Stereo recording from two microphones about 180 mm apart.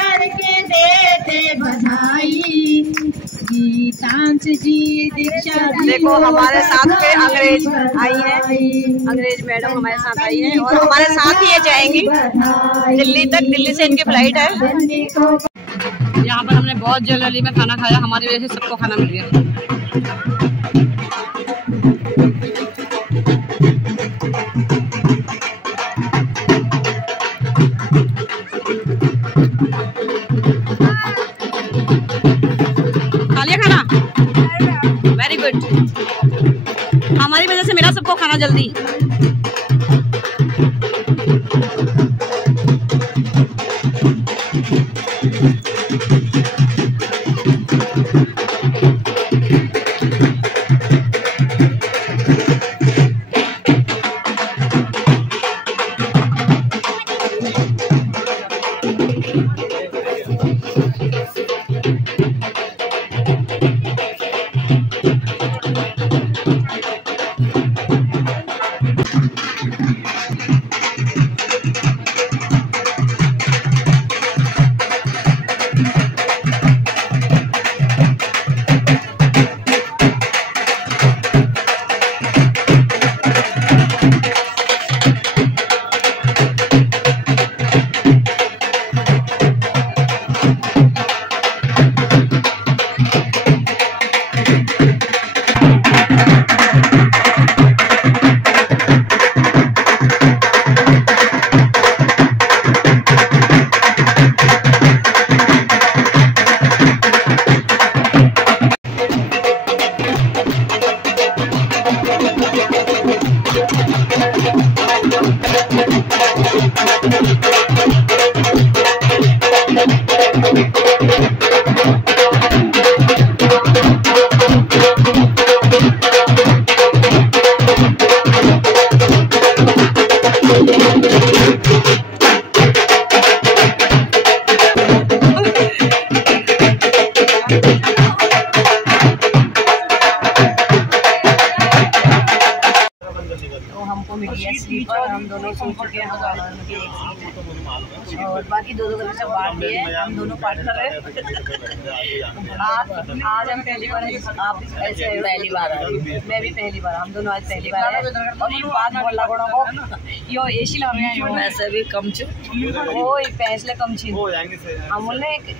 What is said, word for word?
करके देते बधाई। गीतांश जी दीक्षा देखो हमारे साथ पे अंग्रेज आई है, अंग्रेज मैडम हमारे साथ आई है और हमारे साथ ही ये जाएंगी दिल्ली तक। दिल्ली से इनकी फ्लाइट है। यहाँ पर हमने बहुत जल्दी में खाना खाया, हमारी वजह से सबको खाना मिल गया। वेरी गुड, हमारी वजह से मिला सबको खाना जल्दी। स्लीपर हम दोनों सो चुके हैं, हमारे दोनों की एक सीट और बाकी दो दो कलर से बांट लिए हम दोनों पार्टनर हैं। आज हम पहली बार आप ऐसे पहली बार आ रही, मैं भी पहली बार, हम दोनों आज पहली बार है। और ये बात बोला को यो एसी लग रहे हैं वैसे भी कम छो वो फैसले कम छी हम बोले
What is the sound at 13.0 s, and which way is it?
A woman's voice, 10° right (ahead or behind).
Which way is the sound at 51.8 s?
60° left (ahead or behind).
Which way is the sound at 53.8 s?
25° left (ahead or behind).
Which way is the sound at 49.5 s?
60° left (ahead or behind).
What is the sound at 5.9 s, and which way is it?
A woman's voice, 5° right (ahead or behind).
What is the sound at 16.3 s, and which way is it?
A woman's voice, 10° left (ahead or behind).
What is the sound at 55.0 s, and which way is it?
Music, 10° left (ahead or behind).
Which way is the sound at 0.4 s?
85° left.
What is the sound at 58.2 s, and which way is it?
Music, 10° right (ahead or behind).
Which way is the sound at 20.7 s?
Centre (ahead or behind).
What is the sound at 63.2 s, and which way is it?
Music, 35° left (ahead or behind).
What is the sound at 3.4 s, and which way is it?
Music, 75° left (ahead or behind).